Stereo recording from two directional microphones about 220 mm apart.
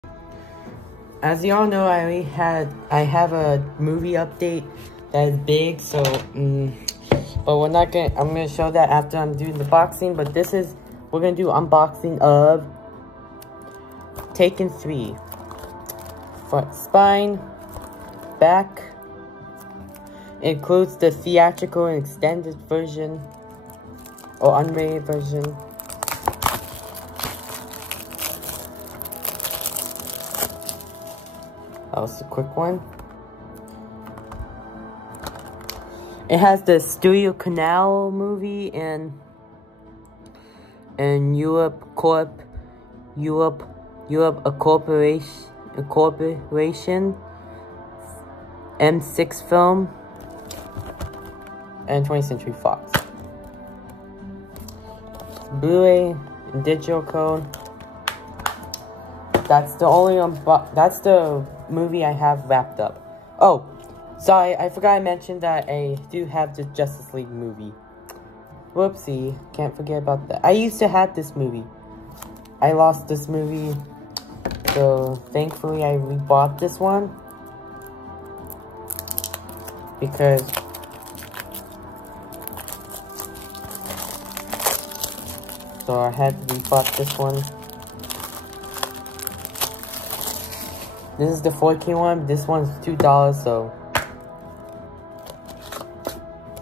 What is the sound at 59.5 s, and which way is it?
Speech, 10° left (ahead or behind).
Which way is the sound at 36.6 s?
5° left (ahead or behind).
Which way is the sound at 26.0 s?
Centre (ahead or behind).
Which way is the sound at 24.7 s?
5° left (ahead or behind).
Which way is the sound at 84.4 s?
5° left (ahead or behind).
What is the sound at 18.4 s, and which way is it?
Speech, 5° left (ahead or behind).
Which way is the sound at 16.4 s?
5° left (ahead or behind).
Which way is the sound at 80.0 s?
5° left (ahead or behind).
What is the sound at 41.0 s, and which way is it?
Speech, 5° right (ahead or behind).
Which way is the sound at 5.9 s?
30° left (ahead or behind).